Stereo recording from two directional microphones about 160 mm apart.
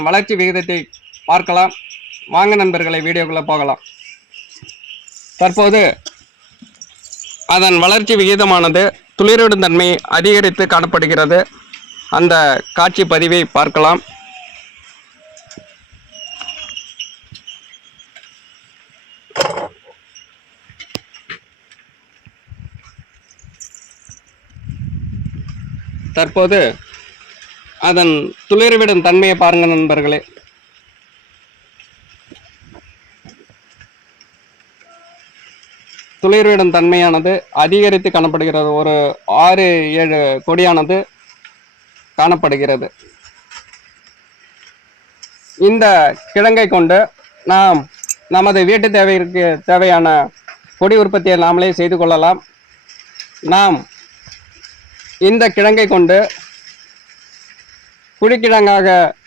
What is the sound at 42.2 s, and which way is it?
Speech, 60° left (ahead or behind).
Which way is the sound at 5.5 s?
70° left (ahead or behind).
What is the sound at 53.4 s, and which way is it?
A man's voice, 45° left (ahead or behind).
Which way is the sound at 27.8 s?
50° left (ahead or behind).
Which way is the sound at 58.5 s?
50° left (ahead or behind).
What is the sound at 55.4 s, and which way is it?
Speech, 55° left (ahead or behind).